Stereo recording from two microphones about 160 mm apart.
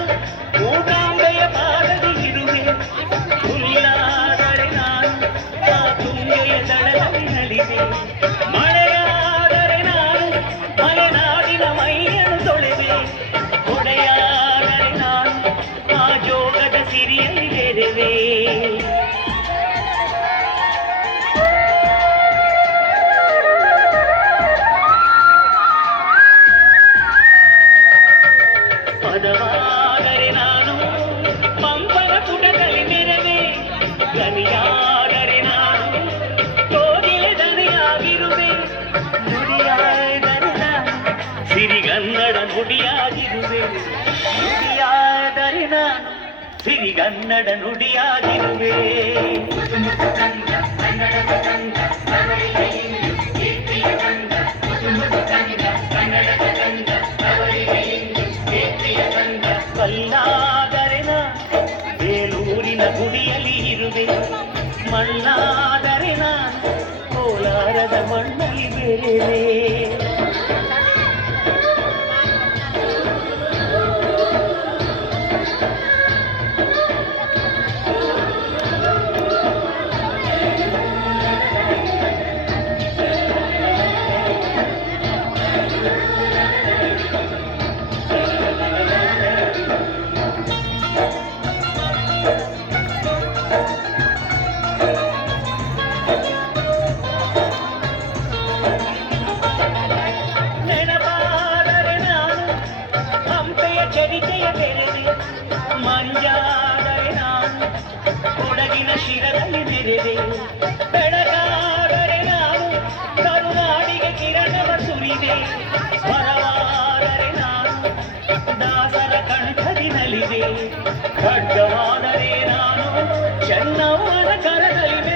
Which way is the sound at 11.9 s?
50° right (ahead or behind).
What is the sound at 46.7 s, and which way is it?
Music, 30° right (ahead or behind).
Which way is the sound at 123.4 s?
30° right (ahead or behind).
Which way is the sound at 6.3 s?
35° right (ahead or behind).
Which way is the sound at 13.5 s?
40° right (ahead or behind).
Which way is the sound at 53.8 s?
25° right (ahead or behind).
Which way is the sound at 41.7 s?
Centre (ahead or behind).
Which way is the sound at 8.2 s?
30° right (ahead or behind).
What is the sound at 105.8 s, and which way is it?
Music, 30° right (ahead or behind).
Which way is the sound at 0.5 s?
30° right (ahead or behind).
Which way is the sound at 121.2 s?
30° right (ahead or behind).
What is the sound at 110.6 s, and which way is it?
Music, 30° right (ahead or behind).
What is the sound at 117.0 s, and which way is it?
Music, 30° right (ahead or behind).